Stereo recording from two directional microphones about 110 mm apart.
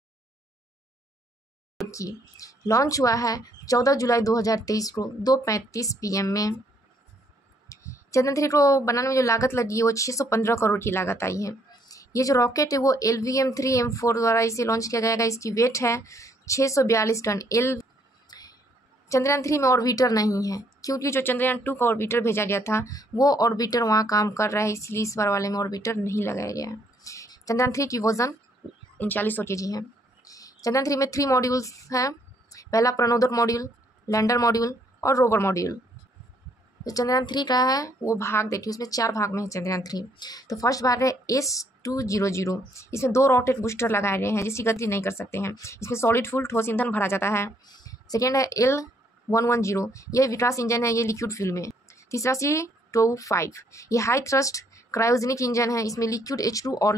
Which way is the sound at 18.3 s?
35° left (ahead or behind).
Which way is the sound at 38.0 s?
25° left (ahead or behind).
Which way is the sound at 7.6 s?
25° left (ahead or behind).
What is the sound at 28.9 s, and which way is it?
A woman's voice, 15° left (ahead or behind).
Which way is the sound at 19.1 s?
30° left (ahead or behind).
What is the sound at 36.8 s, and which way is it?
A woman's voice, 35° left (ahead or behind).